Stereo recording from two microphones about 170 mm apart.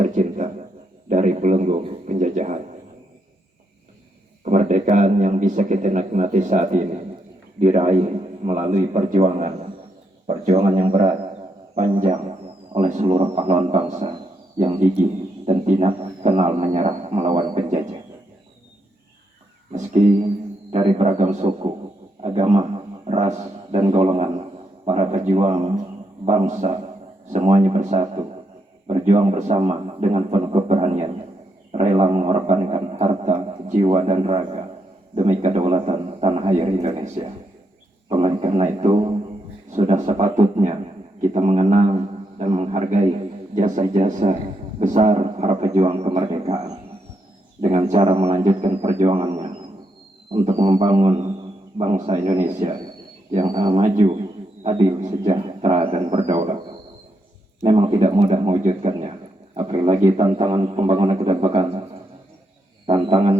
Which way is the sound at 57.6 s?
35° right (ahead or behind).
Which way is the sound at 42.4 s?
35° right (ahead or behind).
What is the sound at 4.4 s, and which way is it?
A man's voice, 45° right (ahead or behind).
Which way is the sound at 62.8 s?
30° right (ahead or behind).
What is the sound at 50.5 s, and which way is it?
Speech, 20° right (ahead or behind).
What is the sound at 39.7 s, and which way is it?
Speech, 40° right (ahead or behind).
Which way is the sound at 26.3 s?
45° right (ahead or behind).